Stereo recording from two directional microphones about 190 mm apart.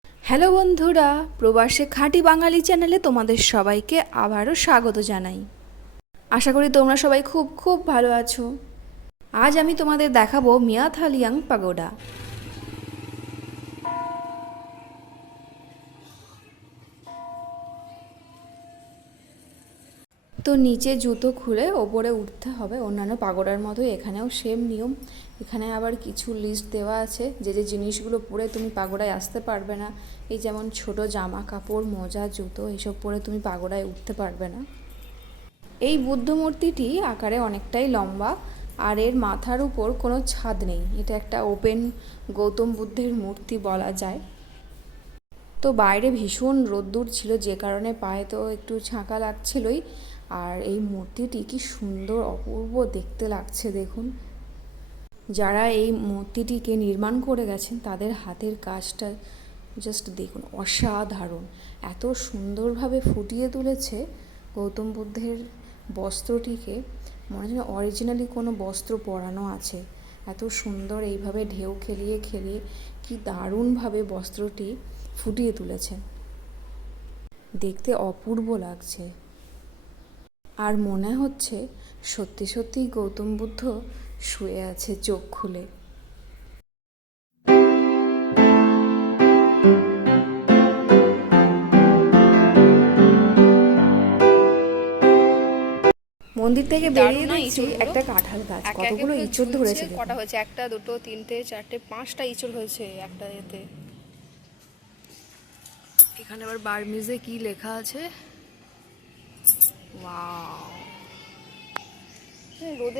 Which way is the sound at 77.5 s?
25° right (ahead or behind).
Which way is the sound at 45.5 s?
30° right (ahead or behind).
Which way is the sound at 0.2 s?
40° right (ahead or behind).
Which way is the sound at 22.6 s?
30° right (ahead or behind).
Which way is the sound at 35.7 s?
35° right (ahead or behind).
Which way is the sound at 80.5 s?
25° right (ahead or behind).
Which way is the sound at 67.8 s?
20° right (ahead or behind).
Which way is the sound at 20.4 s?
40° right (ahead or behind).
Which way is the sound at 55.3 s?
30° right (ahead or behind).